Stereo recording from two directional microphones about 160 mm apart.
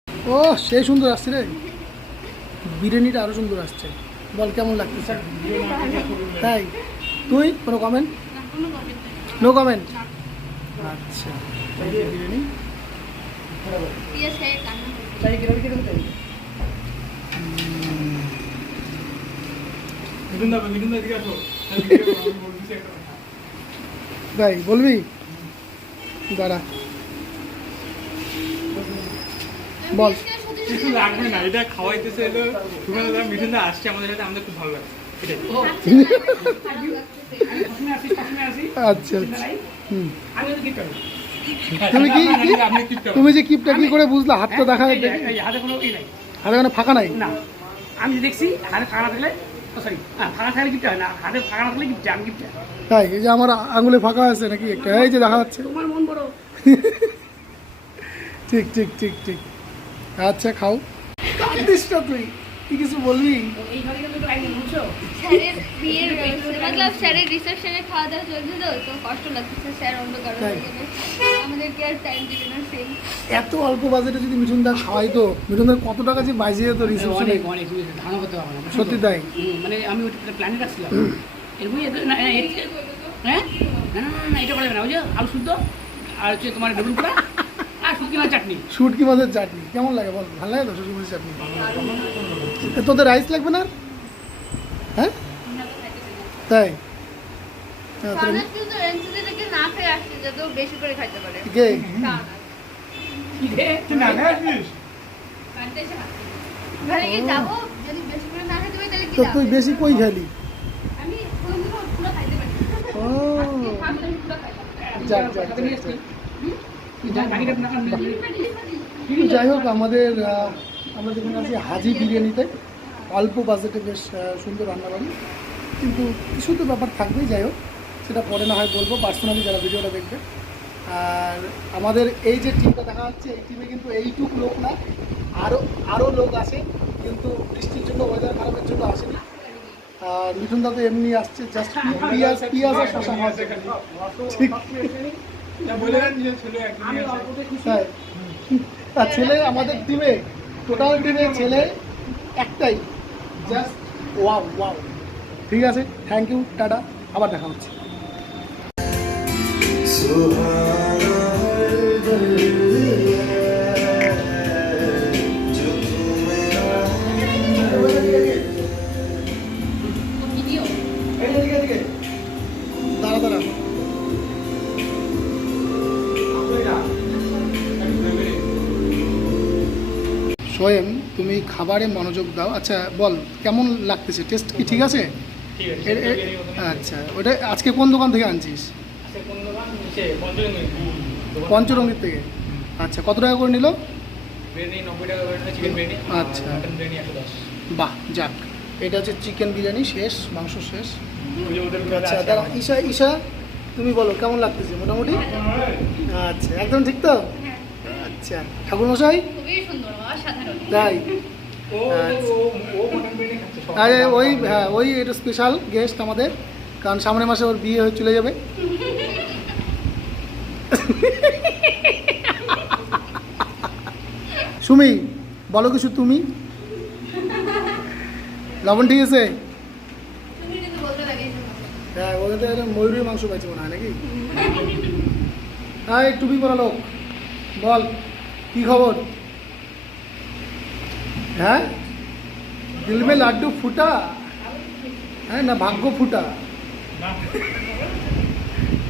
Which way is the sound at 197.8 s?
5° left (ahead or behind).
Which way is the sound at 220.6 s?
10° right (ahead or behind).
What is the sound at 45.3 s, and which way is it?
A man's voice, 20° right (ahead or behind).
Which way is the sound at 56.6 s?
25° right (ahead or behind).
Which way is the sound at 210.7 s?
10° right (ahead or behind).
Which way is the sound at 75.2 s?
35° right (ahead or behind).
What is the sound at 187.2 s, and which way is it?
A man's voice, 10° left (ahead or behind).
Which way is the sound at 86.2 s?
25° right (ahead or behind).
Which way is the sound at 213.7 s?
5° right (ahead or behind).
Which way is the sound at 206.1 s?
10° left (ahead or behind).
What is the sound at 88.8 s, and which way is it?
Speech, centre (ahead or behind).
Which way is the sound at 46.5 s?
5° right (ahead or behind).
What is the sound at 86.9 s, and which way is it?
A man's voice, 10° right (ahead or behind).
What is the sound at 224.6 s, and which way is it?
A woman's voice, 20° right (ahead or behind).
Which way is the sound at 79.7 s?
25° right (ahead or behind).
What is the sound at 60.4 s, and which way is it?
Speech, 5° right (ahead or behind).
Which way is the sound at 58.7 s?
15° right (ahead or behind).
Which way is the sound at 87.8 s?
20° right (ahead or behind).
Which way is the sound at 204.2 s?
10° left (ahead or behind).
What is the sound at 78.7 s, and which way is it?
A man's voice, 10° right (ahead or behind).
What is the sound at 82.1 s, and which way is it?
Speech, 25° right (ahead or behind).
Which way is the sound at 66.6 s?
20° right (ahead or behind).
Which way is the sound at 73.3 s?
Centre (ahead or behind).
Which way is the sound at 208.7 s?
Centre (ahead or behind).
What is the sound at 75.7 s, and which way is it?
A man's voice, 15° right (ahead or behind).